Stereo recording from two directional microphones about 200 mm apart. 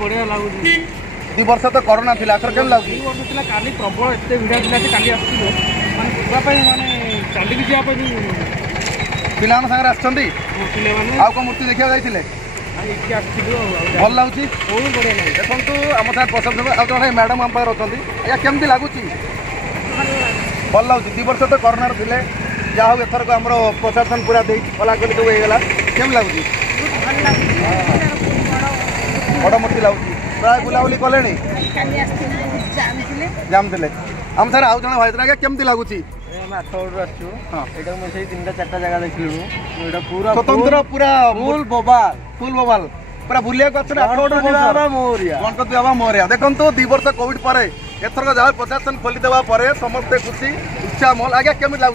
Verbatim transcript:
बढ़िया लगुच दु वर्ष तो कोरोना थिला एथर केम लागु दु वर्ष थिला काली प्रबल एते भिड़ा थिला जे काली आछिलो माने पूरा पई माने चली कि जा पई पिला मन संग आछंती पिले माने आ को मूर्ति देखिया जाइथिले आ आछिलो भल लागुची बहुत बढ़िया लागु देखंतु हम साथ पसंद आ जने मैडम हम पर रहतंती या केमती लागुची भल लागुची दु वर्ष तो कोरोना थिले जा हो एथर को हमरो प्रशासन पूरा देई कला कली तो हेगला केम लागुची भल लागुची बड़ मूर्ति लागुची प्राय बुलाबुली कले जामले आम सर आउ जन भाई केमती लगुच तीन चार्टा जगह देखिलु स्वतंत्र पूरा फुल बोबाल फुल बोबाल पूरा बुलिया गणपति मोरिया देखो दु वर्ष कोविड पर एथर जहाँ प्रशासन खोलीदेवा समस्ते खुशी उत्साह मोल आज्ञा केमी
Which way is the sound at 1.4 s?
10° right (ahead or behind).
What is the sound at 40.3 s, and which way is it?
Speech, 15° left (ahead or behind).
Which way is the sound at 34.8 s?
15° left (ahead or behind).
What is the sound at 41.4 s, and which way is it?
Speech, 5° right (ahead or behind).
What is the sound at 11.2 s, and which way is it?
Speech, 20° right (ahead or behind).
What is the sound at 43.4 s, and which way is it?
Speech, 20° left (ahead or behind).